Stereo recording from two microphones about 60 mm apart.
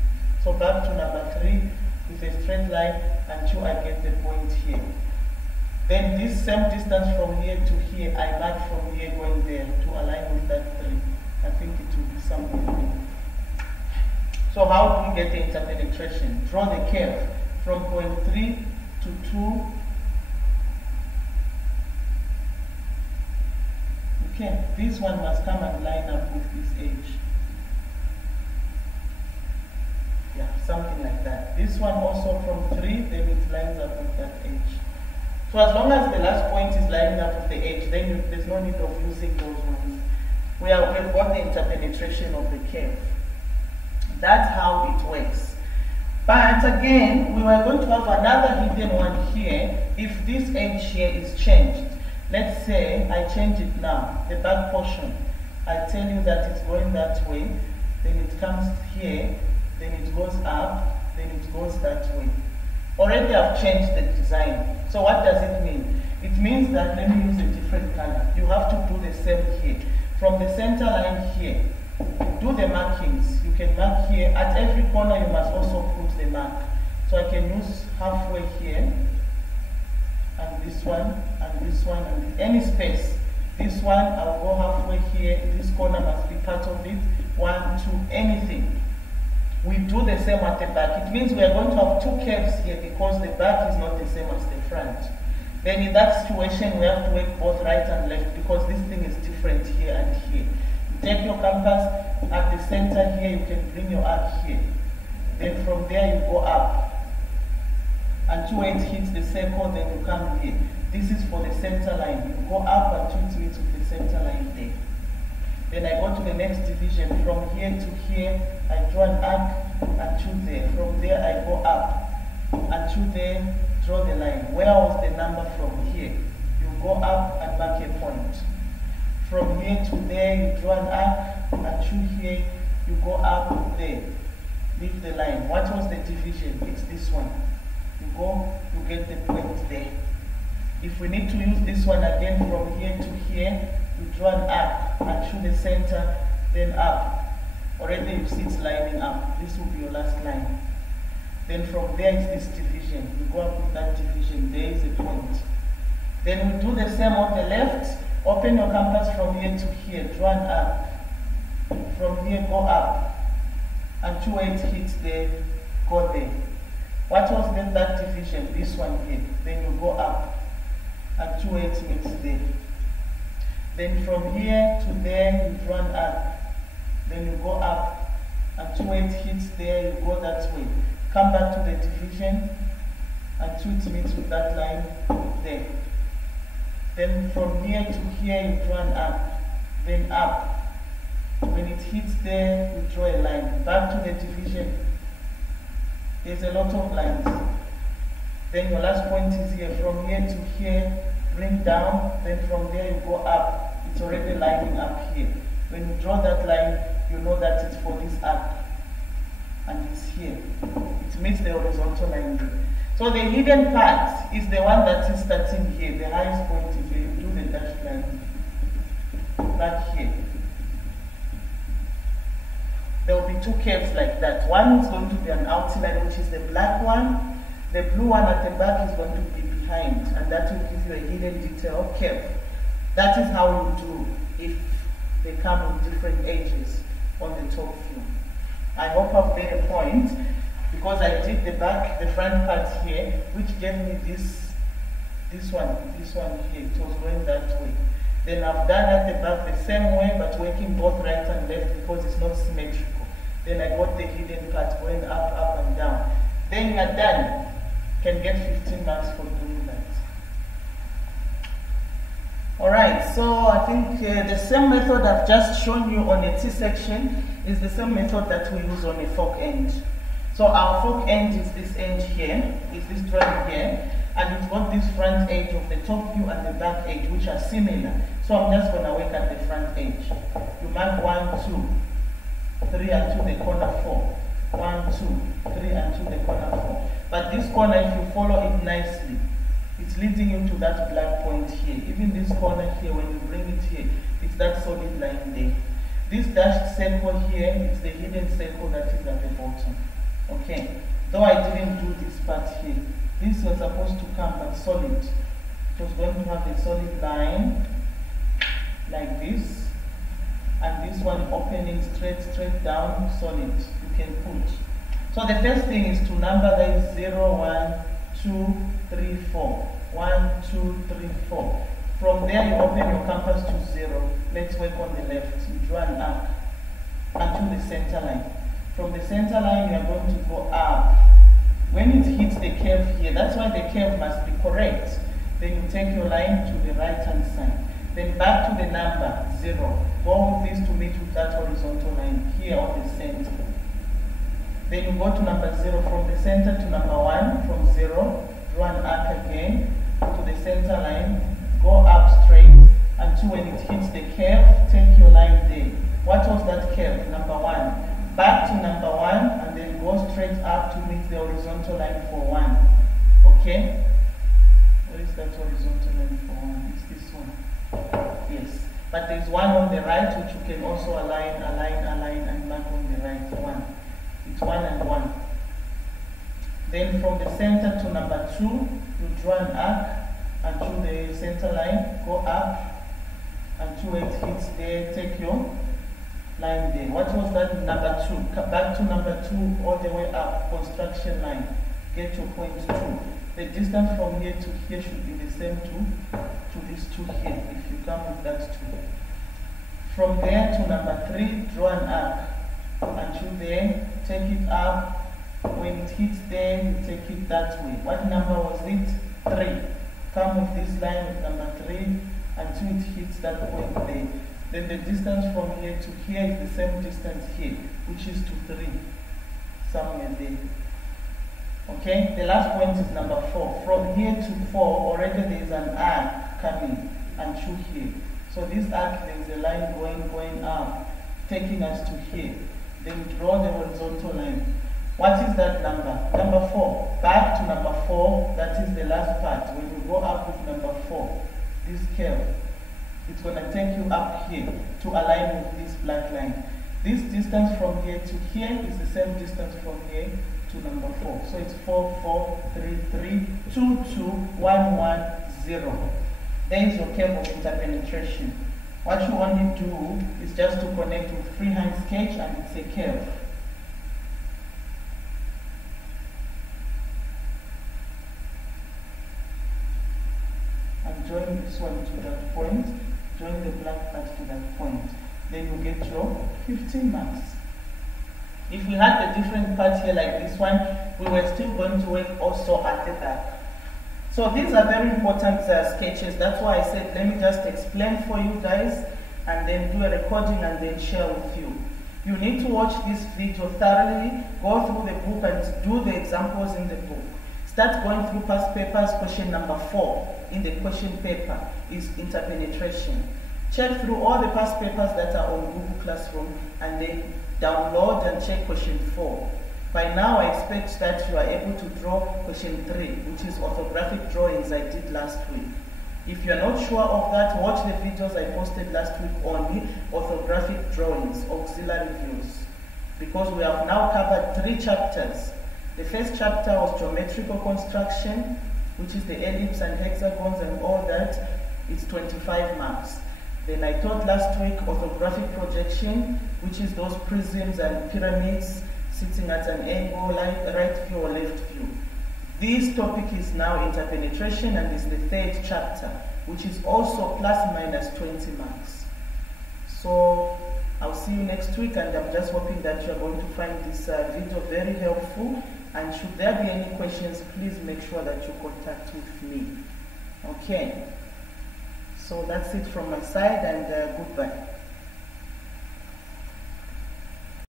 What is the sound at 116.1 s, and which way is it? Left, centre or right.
Speech, centre.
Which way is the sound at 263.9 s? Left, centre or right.
Left.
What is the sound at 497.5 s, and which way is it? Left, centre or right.
A man's voice, left.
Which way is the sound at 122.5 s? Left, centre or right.
Centre.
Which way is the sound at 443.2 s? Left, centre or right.
Centre.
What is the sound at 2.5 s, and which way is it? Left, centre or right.
Music, centre.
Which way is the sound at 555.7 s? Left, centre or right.
Left.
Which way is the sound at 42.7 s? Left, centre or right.
Left.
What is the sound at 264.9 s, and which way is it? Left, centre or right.
A woman's voice, left.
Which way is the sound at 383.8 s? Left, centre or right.
Centre.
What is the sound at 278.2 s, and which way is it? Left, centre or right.
A man's voice, centre.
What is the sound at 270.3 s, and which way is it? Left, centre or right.
Speech, left.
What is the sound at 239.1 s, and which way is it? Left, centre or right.
A man's voice, left.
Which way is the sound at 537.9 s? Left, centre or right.
Left.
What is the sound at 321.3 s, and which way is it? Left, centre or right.
Speech, right.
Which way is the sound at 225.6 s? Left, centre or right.
Left.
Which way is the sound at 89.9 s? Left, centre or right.
Centre.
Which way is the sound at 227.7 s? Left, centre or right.
Left.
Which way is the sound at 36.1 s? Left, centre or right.
Centre.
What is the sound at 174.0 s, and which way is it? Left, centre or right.
A man's voice, centre.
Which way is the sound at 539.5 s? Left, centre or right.
Left.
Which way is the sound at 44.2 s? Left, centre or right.
Left.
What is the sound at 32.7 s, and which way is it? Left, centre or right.
A man's voice, centre.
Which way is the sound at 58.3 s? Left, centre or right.
Centre.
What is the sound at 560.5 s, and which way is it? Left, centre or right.
Speech, left.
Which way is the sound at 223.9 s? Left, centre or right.
Left.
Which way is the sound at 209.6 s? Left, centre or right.
Centre.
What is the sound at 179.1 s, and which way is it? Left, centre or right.
A man's voice, centre.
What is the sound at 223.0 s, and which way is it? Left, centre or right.
A woman's voice, centre.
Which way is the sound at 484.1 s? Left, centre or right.
Left.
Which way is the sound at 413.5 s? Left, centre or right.
Centre.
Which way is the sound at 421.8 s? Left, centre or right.
Centre.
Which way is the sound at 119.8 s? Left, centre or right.
Centre.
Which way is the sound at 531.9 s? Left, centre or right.
Left.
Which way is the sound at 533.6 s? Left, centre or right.
Left.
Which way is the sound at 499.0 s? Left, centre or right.
Left.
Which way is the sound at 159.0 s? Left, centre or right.
Centre.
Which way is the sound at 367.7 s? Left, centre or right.
Right.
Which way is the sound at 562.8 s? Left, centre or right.
Left.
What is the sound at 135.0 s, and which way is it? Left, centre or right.
A man's voice, centre.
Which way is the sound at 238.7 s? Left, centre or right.
Left.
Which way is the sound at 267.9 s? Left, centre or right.
Left.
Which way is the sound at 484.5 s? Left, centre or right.
Left.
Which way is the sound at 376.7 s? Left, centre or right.
Centre.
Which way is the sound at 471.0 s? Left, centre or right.
Centre.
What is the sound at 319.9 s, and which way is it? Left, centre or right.
A man's voice, right.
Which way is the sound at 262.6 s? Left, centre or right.
Left.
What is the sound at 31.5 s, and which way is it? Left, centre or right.
Music, centre.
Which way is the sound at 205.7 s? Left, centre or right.
Centre.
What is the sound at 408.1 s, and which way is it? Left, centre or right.
A man's voice, centre.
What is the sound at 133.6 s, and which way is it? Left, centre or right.
A man's voice, centre.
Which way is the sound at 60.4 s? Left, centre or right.
Centre.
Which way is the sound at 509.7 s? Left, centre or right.
Left.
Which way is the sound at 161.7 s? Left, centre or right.
Centre.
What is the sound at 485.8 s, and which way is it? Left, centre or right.
A man's voice, left.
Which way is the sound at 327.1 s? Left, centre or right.
Centre.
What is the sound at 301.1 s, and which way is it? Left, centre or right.
A man's voice, centre.